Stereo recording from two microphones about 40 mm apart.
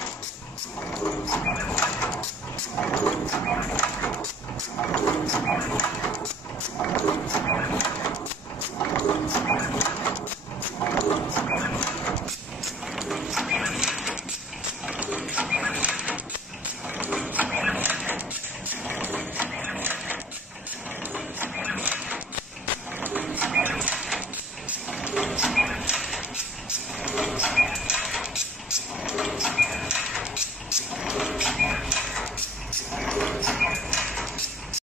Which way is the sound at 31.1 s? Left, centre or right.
Centre.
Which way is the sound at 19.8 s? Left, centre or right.
Right.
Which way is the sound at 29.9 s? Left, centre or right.
Centre.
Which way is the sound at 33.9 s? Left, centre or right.
Centre.